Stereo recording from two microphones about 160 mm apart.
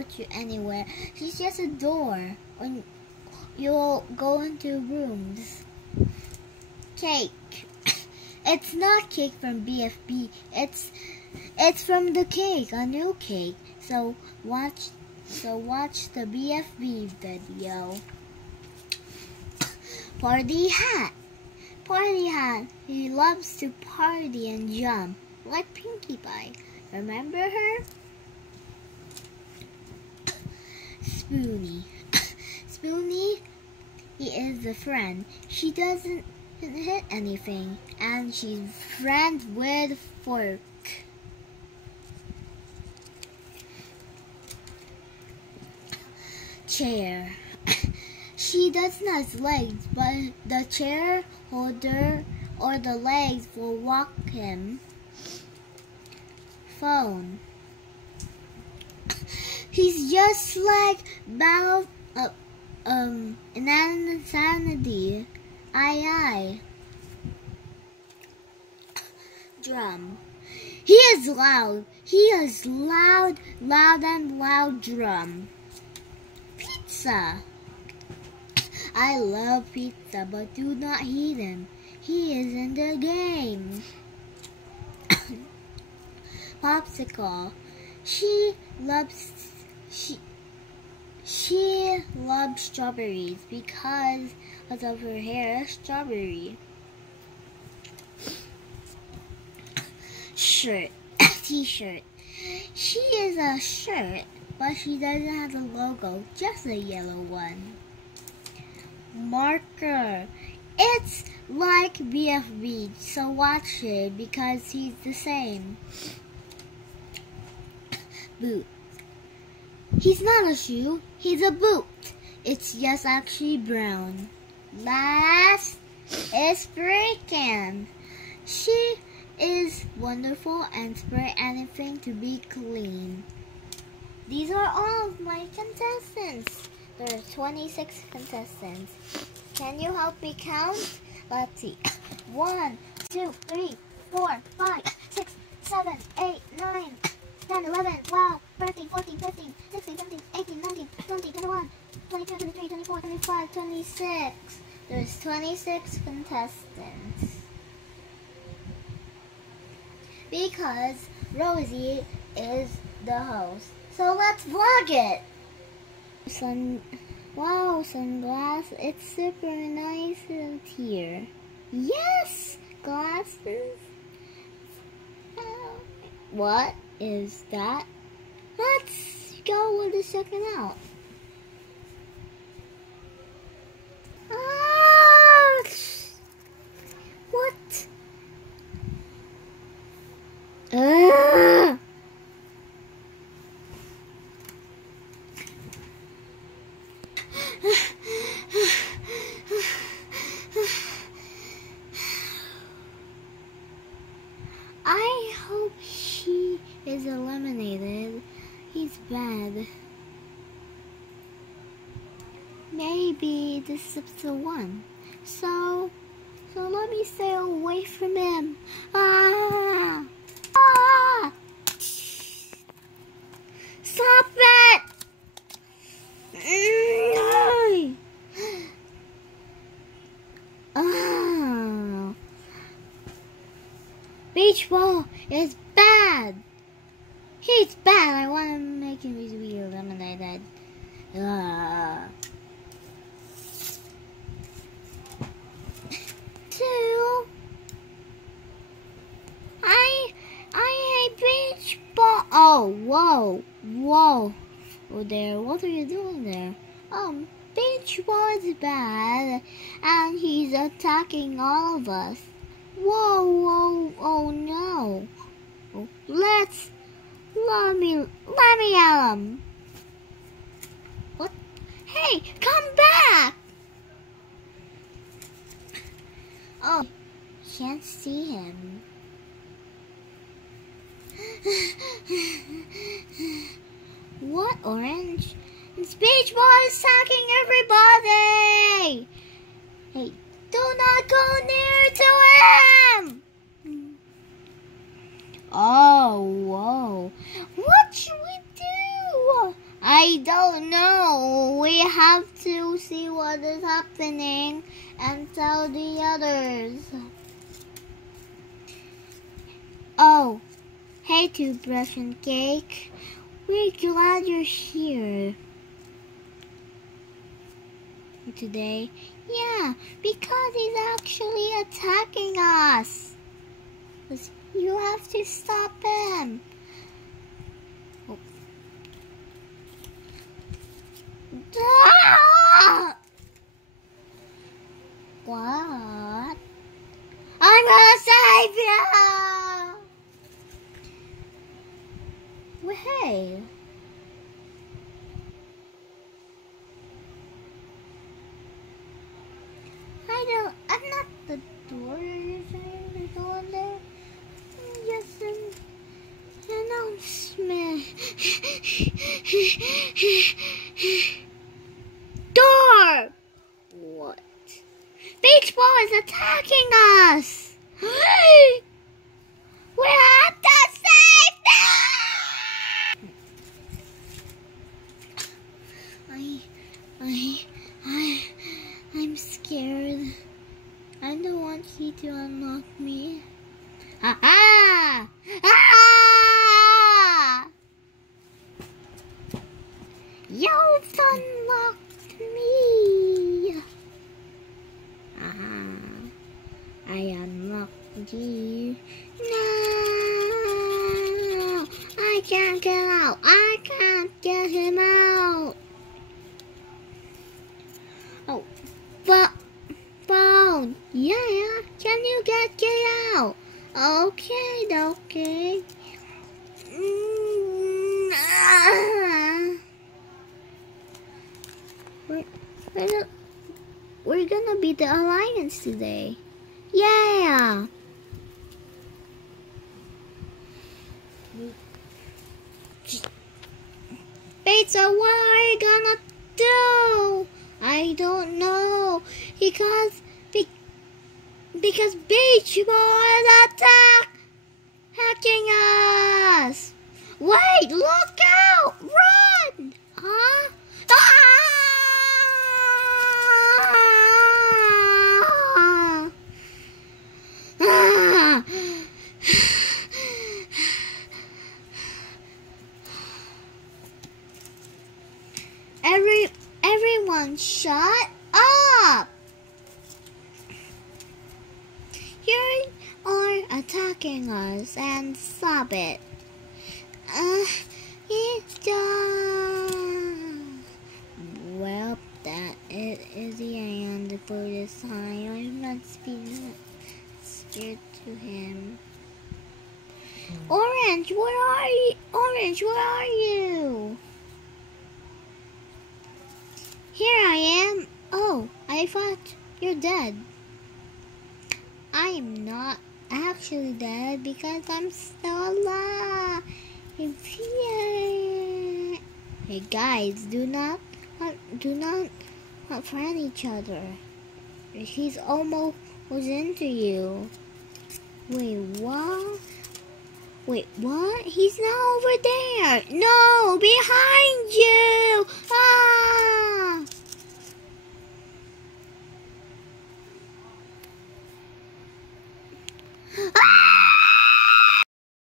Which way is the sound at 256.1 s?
60° left (ahead or behind).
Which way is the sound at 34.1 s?
90° left.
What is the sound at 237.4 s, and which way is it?
A child's voice, 60° left (ahead or behind).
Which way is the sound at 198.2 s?
50° left (ahead or behind).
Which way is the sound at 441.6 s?
55° left (ahead or behind).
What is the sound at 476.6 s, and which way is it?
Babbling, 55° left (ahead or behind).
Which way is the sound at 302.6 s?
65° left (ahead or behind).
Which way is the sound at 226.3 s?
50° left (ahead or behind).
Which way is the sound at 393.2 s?
70° left (ahead or behind).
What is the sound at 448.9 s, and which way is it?
Babbling, 50° left (ahead or behind).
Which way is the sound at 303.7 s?
70° left (ahead or behind).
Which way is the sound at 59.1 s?
75° left (ahead or behind).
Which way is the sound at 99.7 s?
75° left (ahead or behind).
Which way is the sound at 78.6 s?
70° left (ahead or behind).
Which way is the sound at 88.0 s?
80° left.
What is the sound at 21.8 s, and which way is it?
A woman's voice, 70° left (ahead or behind).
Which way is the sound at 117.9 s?
75° left (ahead or behind).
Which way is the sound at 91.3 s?
85° left.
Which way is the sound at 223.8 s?
55° left (ahead or behind).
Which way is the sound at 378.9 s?
70° left (ahead or behind).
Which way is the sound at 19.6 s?
75° left (ahead or behind).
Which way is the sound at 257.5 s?
75° left (ahead or behind).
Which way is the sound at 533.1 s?
55° left (ahead or behind).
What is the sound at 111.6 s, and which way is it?
Child singing, 70° left (ahead or behind).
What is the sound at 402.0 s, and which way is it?
Child singing, 65° left (ahead or behind).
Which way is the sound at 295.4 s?
55° left (ahead or behind).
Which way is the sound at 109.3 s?
65° left (ahead or behind).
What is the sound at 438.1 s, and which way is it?
Child singing, 55° left (ahead or behind).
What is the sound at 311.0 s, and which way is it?
Speech, 60° left (ahead or behind).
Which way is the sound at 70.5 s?
85° left.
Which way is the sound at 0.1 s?
75° left (ahead or behind).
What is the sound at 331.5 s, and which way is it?
Babbling, 65° left (ahead or behind).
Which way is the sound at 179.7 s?
65° left (ahead or behind).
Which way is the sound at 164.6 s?
75° left (ahead or behind).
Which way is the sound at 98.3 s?
10° left (ahead or behind).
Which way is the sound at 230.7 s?
55° left (ahead or behind).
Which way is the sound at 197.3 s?
50° left (ahead or behind).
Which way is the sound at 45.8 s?
70° left (ahead or behind).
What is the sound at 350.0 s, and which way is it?
Babbling, 90° left.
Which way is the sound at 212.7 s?
55° left (ahead or behind).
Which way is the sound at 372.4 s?
75° left (ahead or behind).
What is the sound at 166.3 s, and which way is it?
A child's voice, 60° left (ahead or behind).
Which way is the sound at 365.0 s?
65° left (ahead or behind).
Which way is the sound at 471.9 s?
50° left (ahead or behind).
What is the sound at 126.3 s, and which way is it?
Child singing, 60° left (ahead or behind).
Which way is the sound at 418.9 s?
65° left (ahead or behind).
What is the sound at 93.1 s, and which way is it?
Child singing, 70° left (ahead or behind).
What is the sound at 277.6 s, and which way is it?
Speech, 70° left (ahead or behind).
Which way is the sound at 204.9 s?
50° left (ahead or behind).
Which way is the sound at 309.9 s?
60° left (ahead or behind).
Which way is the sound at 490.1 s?
60° left (ahead or behind).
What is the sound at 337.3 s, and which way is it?
Child singing, 65° left (ahead or behind).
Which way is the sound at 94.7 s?
65° left (ahead or behind).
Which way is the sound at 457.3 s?
55° left (ahead or behind).